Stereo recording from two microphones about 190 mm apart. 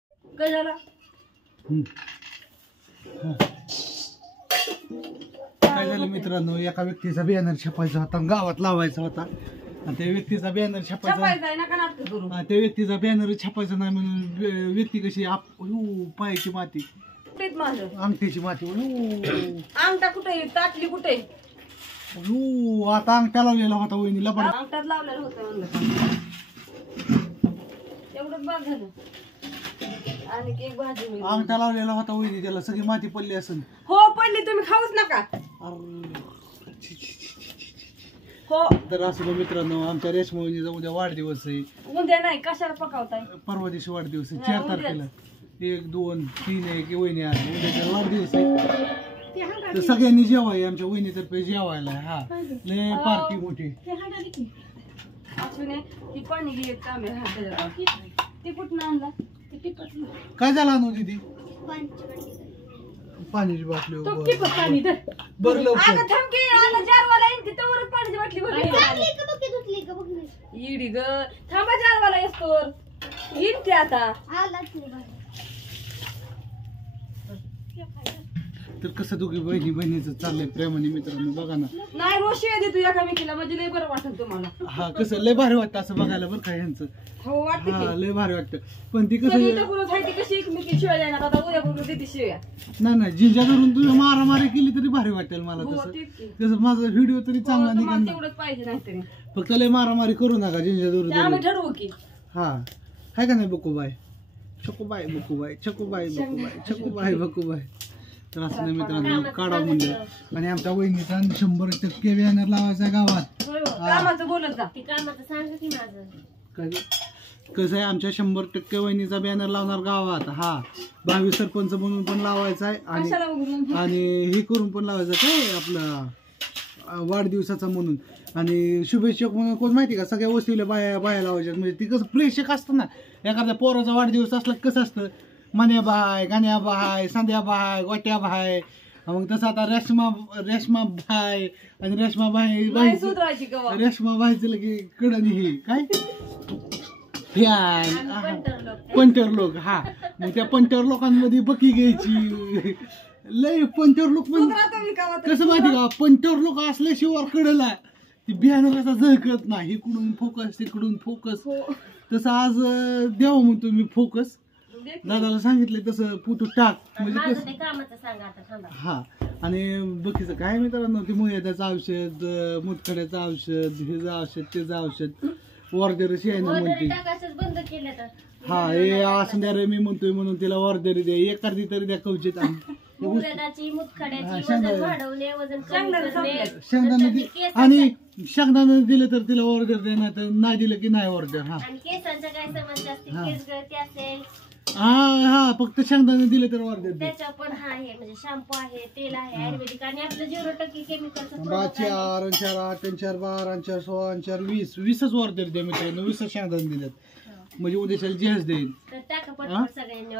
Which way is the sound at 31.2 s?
15° left (ahead or behind).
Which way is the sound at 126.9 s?
15° left (ahead or behind).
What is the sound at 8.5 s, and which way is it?
Speech, 5° right (ahead or behind).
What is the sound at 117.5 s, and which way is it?
Speech, 10° left (ahead or behind).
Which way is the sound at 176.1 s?
10° left (ahead or behind).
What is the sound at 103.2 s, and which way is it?
Speech, 15° left (ahead or behind).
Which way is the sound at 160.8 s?
10° left (ahead or behind).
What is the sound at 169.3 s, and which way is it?
Speech, 15° left (ahead or behind).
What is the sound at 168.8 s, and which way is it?
Speech, 35° left (ahead or behind).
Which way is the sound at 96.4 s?
15° left (ahead or behind).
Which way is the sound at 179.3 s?
10° left (ahead or behind).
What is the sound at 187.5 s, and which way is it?
Speech, 10° left (ahead or behind).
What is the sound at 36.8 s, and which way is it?
Rub, 10° left (ahead or behind).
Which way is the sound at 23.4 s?
10° left (ahead or behind).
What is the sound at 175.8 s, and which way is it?
Speech, 20° left (ahead or behind).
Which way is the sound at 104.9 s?
10° left (ahead or behind).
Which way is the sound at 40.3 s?
5° left (ahead or behind).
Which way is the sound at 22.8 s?
15° left (ahead or behind).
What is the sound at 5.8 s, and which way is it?
Speech, 15° left (ahead or behind).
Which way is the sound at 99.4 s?
10° left (ahead or behind).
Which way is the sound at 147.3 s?
10° left (ahead or behind).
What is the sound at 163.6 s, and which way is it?
Speech, 10° left (ahead or behind).